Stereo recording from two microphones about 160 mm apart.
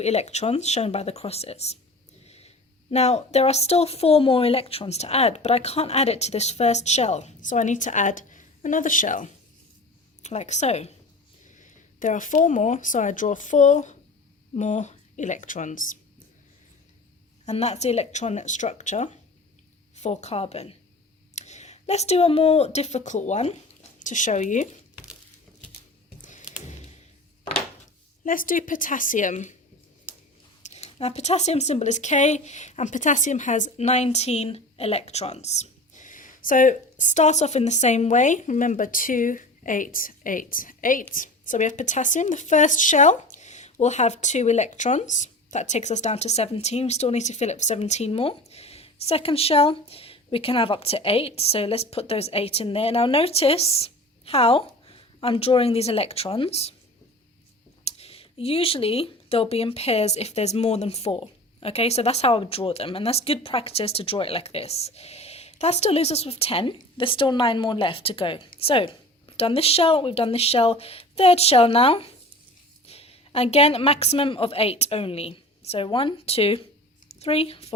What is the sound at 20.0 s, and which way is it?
A woman's voice, 45° left (ahead or behind).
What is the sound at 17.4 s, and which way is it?
Speech, 45° left (ahead or behind).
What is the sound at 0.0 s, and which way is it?
Speech, 45° left (ahead or behind).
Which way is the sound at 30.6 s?
40° left (ahead or behind).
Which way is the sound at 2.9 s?
45° left (ahead or behind).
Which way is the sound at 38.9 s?
60° left (ahead or behind).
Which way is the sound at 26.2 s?
50° left (ahead or behind).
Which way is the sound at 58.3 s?
35° left (ahead or behind).